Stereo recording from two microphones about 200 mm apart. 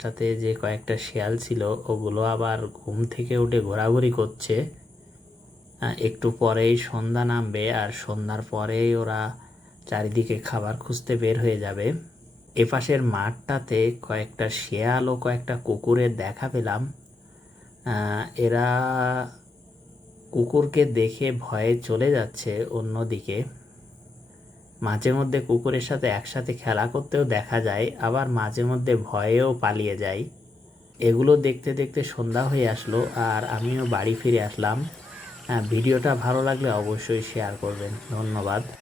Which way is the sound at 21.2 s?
15° right (ahead or behind).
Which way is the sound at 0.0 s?
5° right (ahead or behind).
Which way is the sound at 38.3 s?
10° right (ahead or behind).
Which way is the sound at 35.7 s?
15° right (ahead or behind).